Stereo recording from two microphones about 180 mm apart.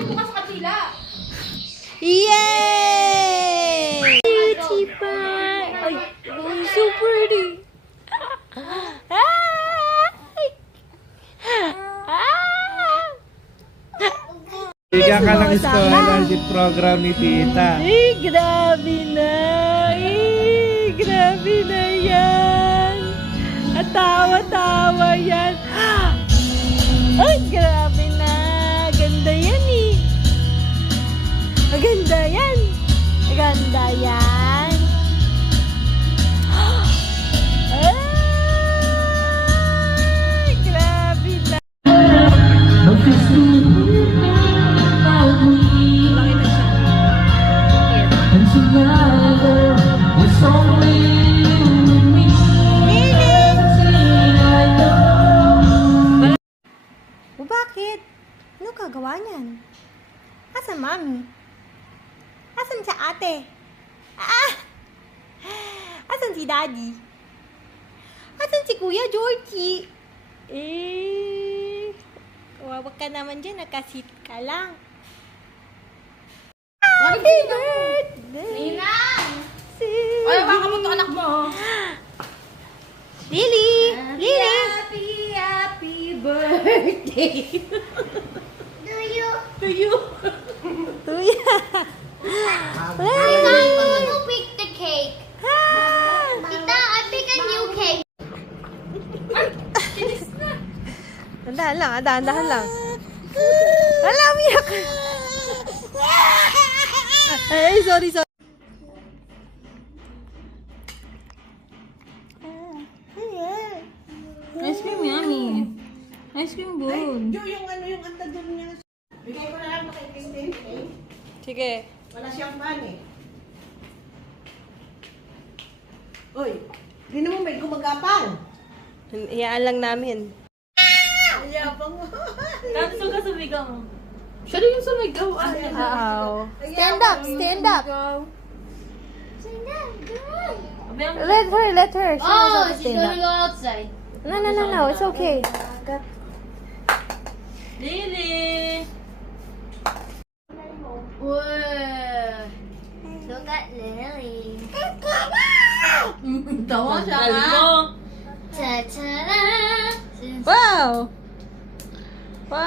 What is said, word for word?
Bukas kabila. Yay! Beauty pie! Ay, oh, so pretty. Bigyan ka ng scholarship program ni Tita. Eh, grabe na. Eh, grabe na yan. At tawa-tawa yan. Ay, grabe na. Ganda yan eh. Maganda yan. Maganda yan. Ay, grabe na. O bakit? Ano kagawa niyan? Asan mami? Asan si ate? Ah! Asan si daddy? Asan si Kuya Georgie? Eh, kawawa ka naman dyan, nakasit ka lang. Happy birthday! Ninang! Ay, baka mo ito anak mo. Lily! Lily! Happy, happy birthday! To you! To you! To you! Tita, I'm going to pick the cake. Tita, I pick a new cake. Dahan lang, dahan, dahan lang. Wala, umiyak. Ay, sorry, sorry. Ice cream yummy. Ice cream good. Ay, yung ano, yung antador niya. Bigay ko na lang kay Christine, eh. Sige. Wala siyang pan, eh. Uy, hindi naman may gumagapang. Iyaan lang namin. Iyabang mo. Kanso ka sumigaw mo. Siya rin yung sumigaw. Stand up, stand up. Stand up, go. Let her, let her. She oh, she's gonna go outside. No, no, no, no, it's okay. Lily! Whoa! Look at Lily. Tawa siya ka. Ta-ta-da! Wow!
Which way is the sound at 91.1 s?
10° left (ahead or behind).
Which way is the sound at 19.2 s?
Centre (ahead or behind).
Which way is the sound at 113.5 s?
15° left (ahead or behind).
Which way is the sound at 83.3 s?
5° right (ahead or behind).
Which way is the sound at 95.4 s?
15° left (ahead or behind).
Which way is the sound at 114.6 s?
15° left (ahead or behind).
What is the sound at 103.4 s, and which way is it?
Baby cry, 25° right (ahead or behind).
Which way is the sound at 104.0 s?
5° left (ahead or behind).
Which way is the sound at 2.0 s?
5° left (ahead or behind).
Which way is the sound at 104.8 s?
30° right (ahead or behind).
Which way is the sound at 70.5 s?
10° left (ahead or behind).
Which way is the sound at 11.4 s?
5° left (ahead or behind).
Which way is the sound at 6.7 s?
15° left (ahead or behind).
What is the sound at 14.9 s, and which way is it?
Speech, 10° left (ahead or behind).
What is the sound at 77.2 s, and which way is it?
A child's voice, 10° left (ahead or behind).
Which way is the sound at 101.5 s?
Centre (ahead or behind).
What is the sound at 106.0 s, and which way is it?
Crying, 50° right (ahead or behind).